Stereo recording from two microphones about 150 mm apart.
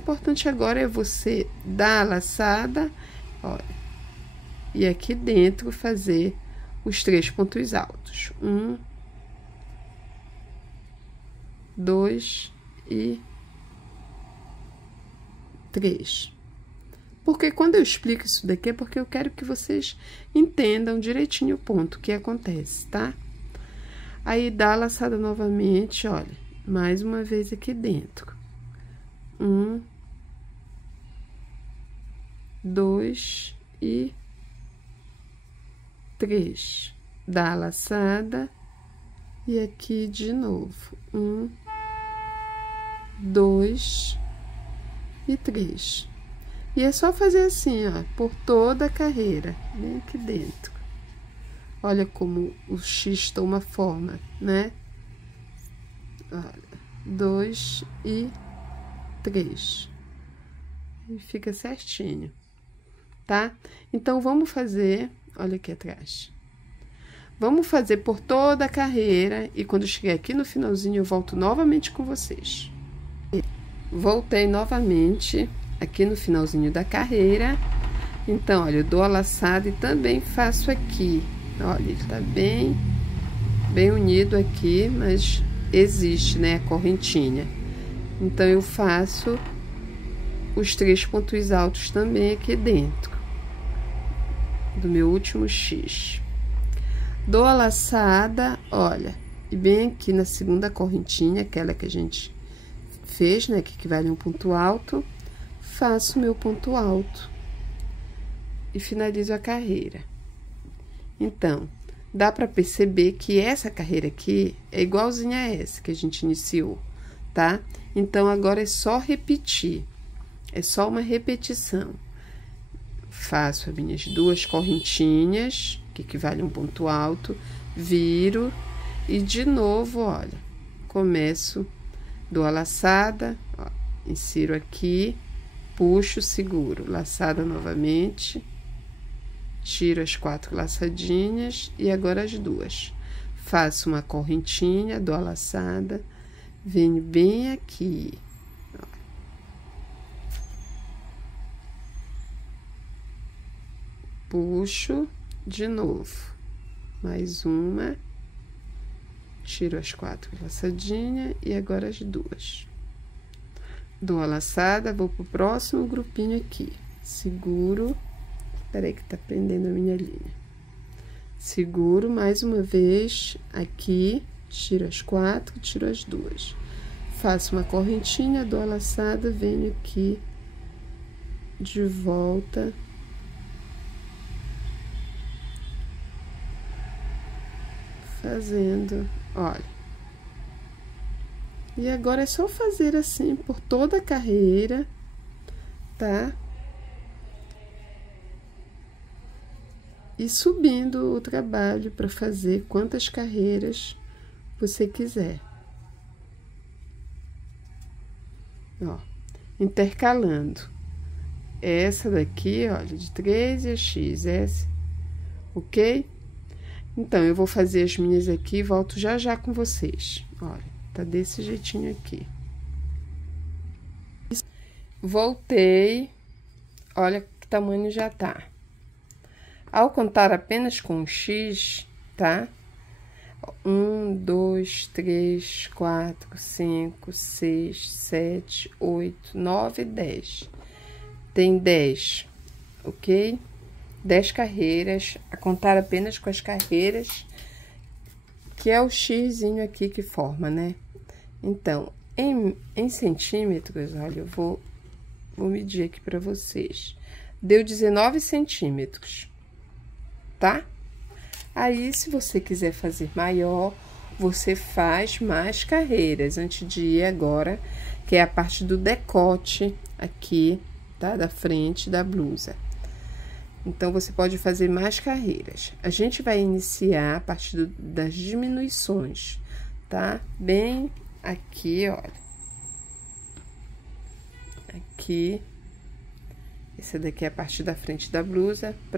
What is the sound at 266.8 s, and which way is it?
Speech, 20° right (ahead or behind).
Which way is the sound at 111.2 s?
5° right (ahead or behind).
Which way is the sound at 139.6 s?
5° right (ahead or behind).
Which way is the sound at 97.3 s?
35° right (ahead or behind).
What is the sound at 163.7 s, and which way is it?
Speech, 5° right (ahead or behind).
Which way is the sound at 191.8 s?
30° right (ahead or behind).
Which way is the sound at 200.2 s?
30° right (ahead or behind).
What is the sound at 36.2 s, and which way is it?
Speech, 10° right (ahead or behind).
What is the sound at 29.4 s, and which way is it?
Speech, 15° right (ahead or behind).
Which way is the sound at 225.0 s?
10° right (ahead or behind).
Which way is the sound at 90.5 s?
5° right (ahead or behind).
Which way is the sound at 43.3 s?
30° right (ahead or behind).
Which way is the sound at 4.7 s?
5° right (ahead or behind).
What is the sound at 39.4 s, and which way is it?
Speech, 25° right (ahead or behind).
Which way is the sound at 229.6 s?
10° right (ahead or behind).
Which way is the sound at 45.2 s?
25° right (ahead or behind).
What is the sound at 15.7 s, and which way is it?
Speech, 25° right (ahead or behind).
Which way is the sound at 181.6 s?
40° right (ahead or behind).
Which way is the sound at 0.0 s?
5° right (ahead or behind).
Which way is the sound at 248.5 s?
25° right (ahead or behind).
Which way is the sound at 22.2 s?
10° right (ahead or behind).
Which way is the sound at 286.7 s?
15° right (ahead or behind).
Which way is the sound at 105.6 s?
30° right (ahead or behind).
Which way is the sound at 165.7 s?
30° right (ahead or behind).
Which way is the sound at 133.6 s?
5° right (ahead or behind).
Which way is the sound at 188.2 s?
30° right (ahead or behind).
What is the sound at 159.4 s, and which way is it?
Speech, 5° right (ahead or behind).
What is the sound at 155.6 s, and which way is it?
Speech, 5° right (ahead or behind).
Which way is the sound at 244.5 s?
5° right (ahead or behind).